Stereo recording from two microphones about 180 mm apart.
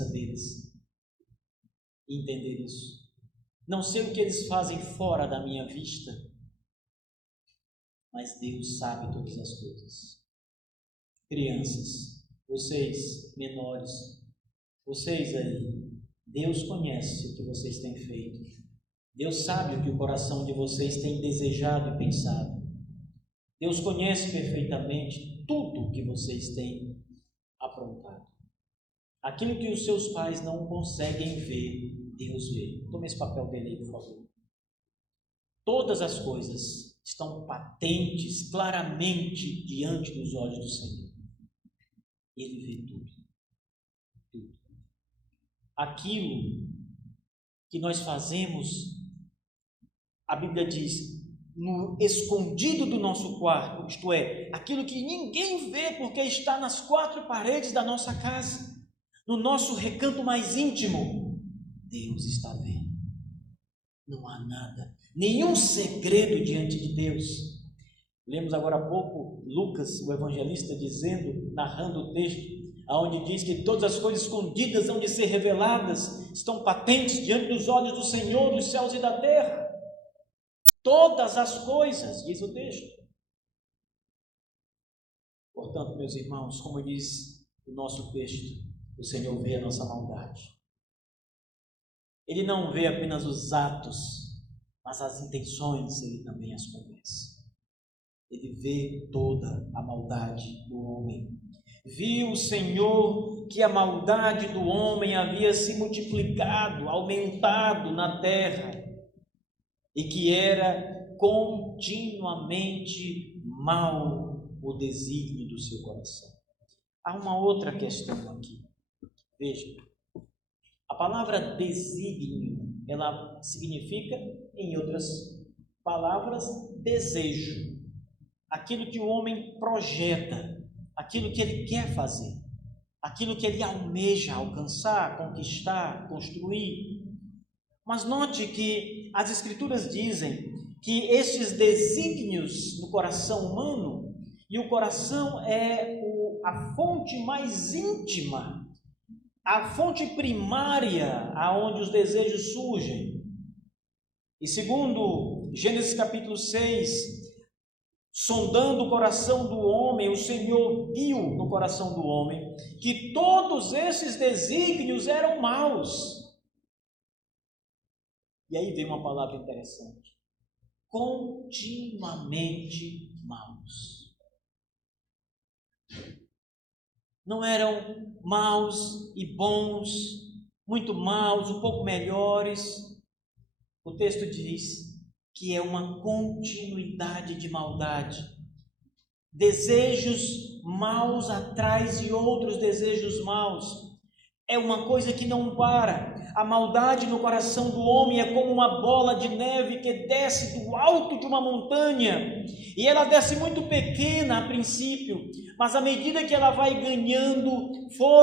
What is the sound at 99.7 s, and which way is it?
A man's voice, 30° right (ahead or behind).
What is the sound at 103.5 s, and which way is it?
A man's voice, 20° right (ahead or behind).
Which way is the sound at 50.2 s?
30° right (ahead or behind).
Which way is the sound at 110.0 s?
25° right (ahead or behind).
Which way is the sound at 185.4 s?
25° right (ahead or behind).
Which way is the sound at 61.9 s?
25° right (ahead or behind).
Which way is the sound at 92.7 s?
25° right (ahead or behind).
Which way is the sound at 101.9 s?
25° right (ahead or behind).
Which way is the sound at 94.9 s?
25° right (ahead or behind).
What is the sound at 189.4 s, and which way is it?
A man's voice, 25° right (ahead or behind).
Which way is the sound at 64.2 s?
30° right (ahead or behind).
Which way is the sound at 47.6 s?
25° right (ahead or behind).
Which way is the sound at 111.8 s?
30° right (ahead or behind).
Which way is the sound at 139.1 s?
25° right (ahead or behind).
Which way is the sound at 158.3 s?
30° right (ahead or behind).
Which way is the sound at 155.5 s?
25° right (ahead or behind).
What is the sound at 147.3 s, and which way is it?
A man's voice, 25° right (ahead or behind).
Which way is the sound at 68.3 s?
30° right (ahead or behind).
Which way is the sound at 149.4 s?
30° right (ahead or behind).